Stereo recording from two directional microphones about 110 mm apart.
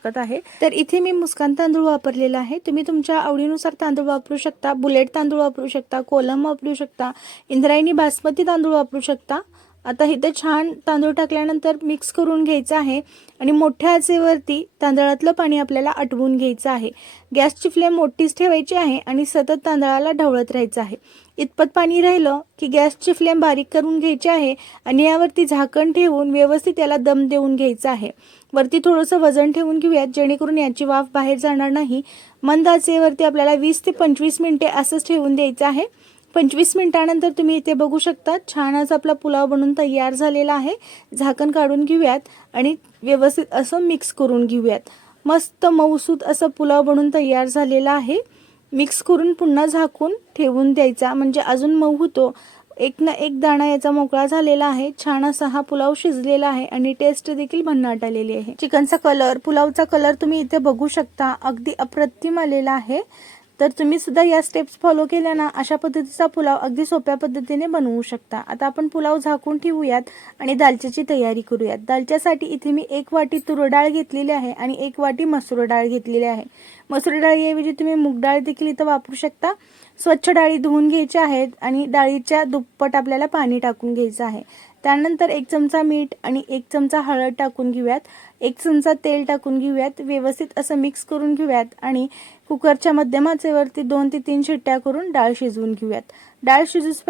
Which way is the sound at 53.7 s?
20° right (ahead or behind).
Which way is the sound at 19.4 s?
30° right (ahead or behind).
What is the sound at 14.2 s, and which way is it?
A woman's voice, 25° right (ahead or behind).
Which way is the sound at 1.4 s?
35° right (ahead or behind).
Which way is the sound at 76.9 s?
15° right (ahead or behind).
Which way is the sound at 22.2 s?
25° right (ahead or behind).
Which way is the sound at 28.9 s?
20° right (ahead or behind).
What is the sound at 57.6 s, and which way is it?
A woman's voice, 20° right (ahead or behind).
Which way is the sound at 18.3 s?
30° right (ahead or behind).